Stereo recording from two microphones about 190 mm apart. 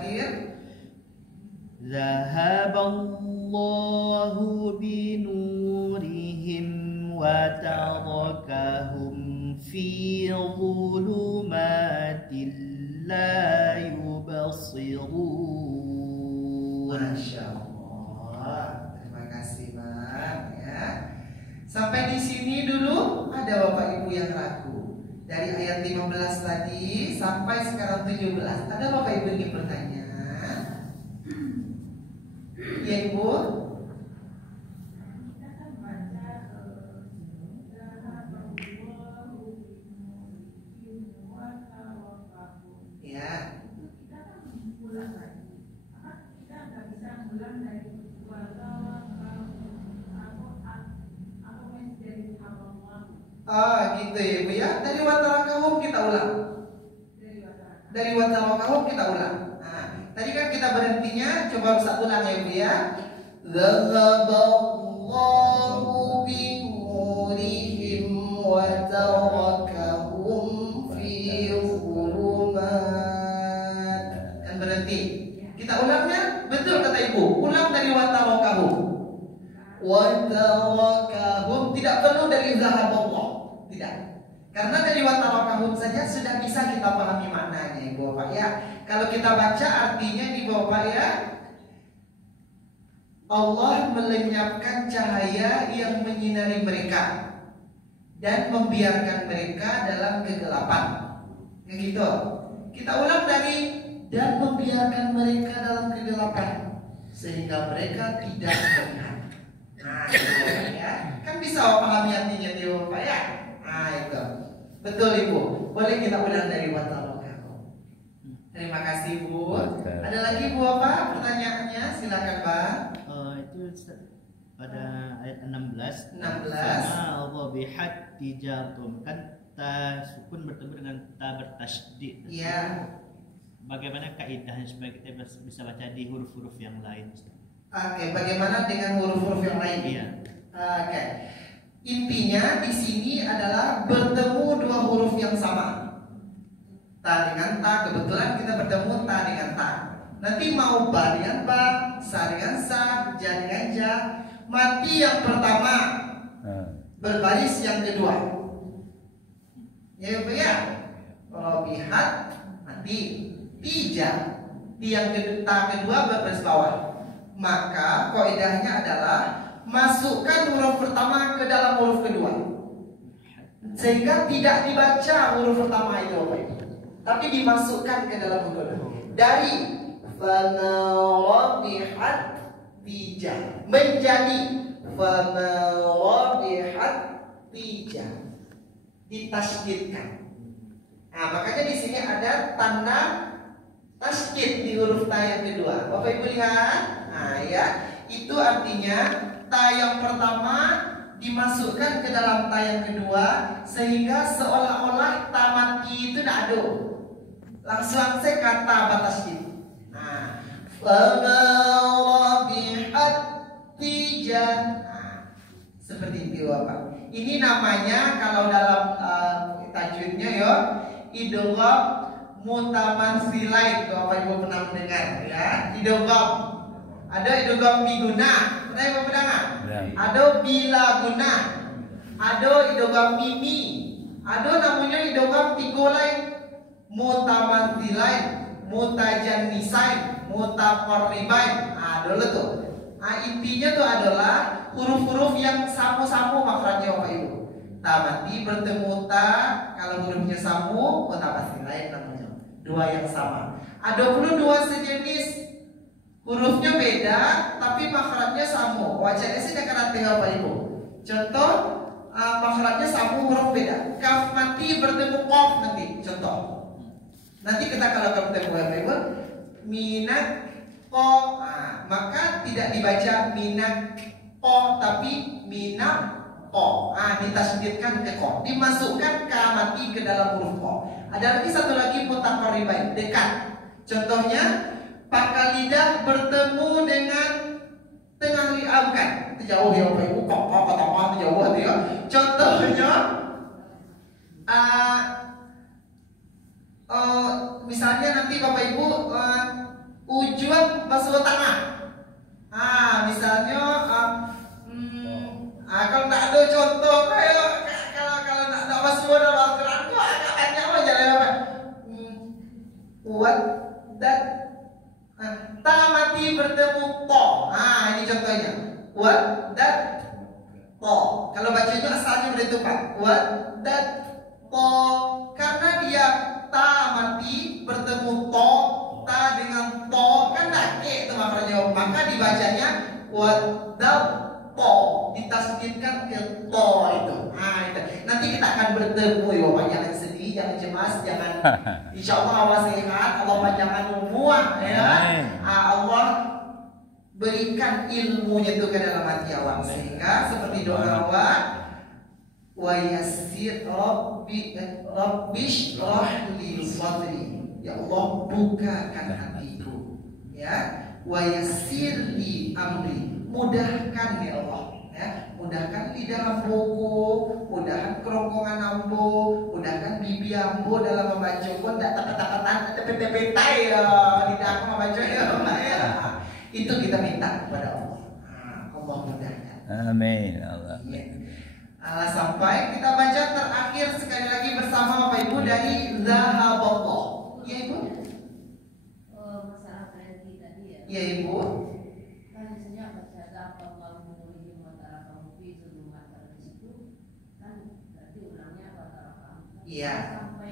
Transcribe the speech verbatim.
Zahaballahu binurihim wa tarakahum fi dhulumatin la yubsirun. Masya Allah. Terima kasih, Bang, ya. Sampai di sini dulu ada Bapak Ibu yang ragu. Dari ayat lima belas tadi sampai sekarang tujuh belas. Ada Bapak Ibu yang ingin bertanya? Ya, Ibu? Ya. Ah, gitu ya, Ibu ya. Dari watarakahum kita ulang. Dari watarakahum kita ulang. Nah, tadi kan kita berhentinya, coba satu ulang ya, Ibu ya. Zahaballahu binurihim wa tarakahum fi dhulumat. Kan berhenti. Kita ulangnya, betul kata Ibu. Ulang dari watarakahum. Watarakahum tidak perlu dari zahaballah. Tidak, karena dari watarakahum saja sudah bisa kita pahami maknanya, Ibu Bapak ya. Kalau kita baca artinya, Ibu Bapak ya, Allah melenyapkan cahaya yang menyinari mereka dan membiarkan mereka dalam kegelapan. Kayak gitu. Kita ulang dari dan membiarkan mereka dalam kegelapan sehingga mereka tidak melihat. Nah, Ibu Bapak ya, kan bisa pahami artinya, Ibu Bapak ya. Nah, itu betul, Ibu. Boleh kita ulang dari watarakahum. Terima kasih, Bu. Ada lagi, Bu, apa pertanyaannya? Silakan, Bang. Oh, itu pada ayat enam belas. enam belas. Allah bihaddi jatum. Kan ta sukun bertemu dengan ta bertasydid. Iya. Bagaimana kaidahnya supaya kita bisa baca di huruf-huruf yang lain? Oke, okay, bagaimana dengan huruf-huruf yang lain? Iya. Oke. Okay. Intinya di sini adalah bertemu dua huruf yang sama. Ta dengan ta, kebetulan kita bertemu ta dengan ta. Nanti mau ba dengan ba, sa dengan sa, ja dengan ja. Mati yang pertama, berbaris yang kedua. Ya, Ibu ya. Kalau bihat mati, tija. Ti yang kedua, ta kedua berbaris bawah. Maka kaidahnya adalah masukkan huruf pertama ke dalam huruf kedua, sehingga tidak dibaca huruf pertama itu, tapi dimasukkan ke dalam huruf kedua. Dari fanarabihat tija menjadi fanarabihat tija, ditasydidkan. Nah, makanya di sini ada tanda tasydid di huruf ta yang kedua. Bapak Ibu lihat, nah ya, itu artinya ta yang pertama dimasukkan ke dalam ta yang kedua, sehingga seolah-olah ta mati itu tidak ada, langsung saya kata batasydid. Nah, famarabihat tija. Seperti itu Bapak. Ini namanya kalau dalam uh, tajwidnya ya, idgham mutamansilain. Bapak Ibu pernah mendengar ya, idgham. Ada idgham biguna, pernah Ibu pernah nggak? Ada bila guna, ada idgham mimi, ada namanya idgham tikolain, mutamansilain, mutajannisain, mutaqarribain. Nah, dulu tuh. Nah, intinya tuh adalah huruf-huruf yang samu-samu makhrajnya Bapak Ibu. Tamati bertemu ta, kalau hurufnya samu, mutamansilain namanya. Dua yang sama. Ada pula dua sejenis, hurufnya beda, tapi makhrajnya samu. Wajarnya sih dekat Bapak Ibu. Contoh, uh, makhrajnya samu, huruf beda. Kaf mati bertemu qaf nanti. Contoh. Nanti kita kalau bertemu Bapak Ibu, minat ko, nah, maka tidak dibaca minat ko, tapi minat ko. Ah, ditasydidkan ke ko, dimasukkan ka mati ke dalam huruf ko. Ada lagi satu lagi mutaqarribain, dekat. Contohnya pangkal lidah bertemu dengan tengah lidah, bukan? Itu jauh ya Bapak Ibu, kok kok kok kok jauh itu ya. Contohnya uh, uh, misalnya nanti Bapak Ibu uh, ujung basuh tangan. Ah, misalnya uh, hmm, ah, kalau tidak ada contoh kayak kalau kalau tidak ada basuh dalam Al-Quran itu agak banyak aja ya Bapak. Hmm, buat dan uh, ta mati bertemu to. Ah, ini contohnya. Buat dan to. Kalau bacanya asalnya begitu Pak. Buat dan to, karena dia ta mati bertemu to, ta dengan to kan dake itu makhrajnya, maka dibacanya wadab to, ditasydidkan ke to itu. Nah, itu. Nanti kita akan bertemu ya Bapak, jangan sedih, jangan cemas, jangan insya Allah Allah sehat, Allah jangan umur ya. Ah, Allah berikan ilmunya itu ke dalam hati Allah, sehingga seperti doa Allah, wa yassir rabbi rabbish rahli sadri, ya Allah bukakan hatiku ya, wa yassir li amri, mudahkan ya Allah ya, mudahkan lidah amboku, mudahkan kerongkongan ambo, mudahkan bibi ambo dalam membaca pun tak tak-tak-tak tepe-tepe-tai ya lidah aku membaca ya Allah ya. Itu kita minta kepada Allah. Allah mudahkan. Amin. Allah. Ya. Uh, sampai kita baca terakhir sekali lagi bersama Bapak Ibu dari Zahaballah. Iya Ibu? Oh, masalah berarti tadi ya. Iya Ibu. Kan misalnya baca Zahaballah menuju antara kamu fi sebelum antara di situ kan berarti ulangnya antara kamu. Iya.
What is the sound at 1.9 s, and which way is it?
Mantra, 45° left (ahead or behind).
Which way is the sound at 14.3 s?
45° left (ahead or behind).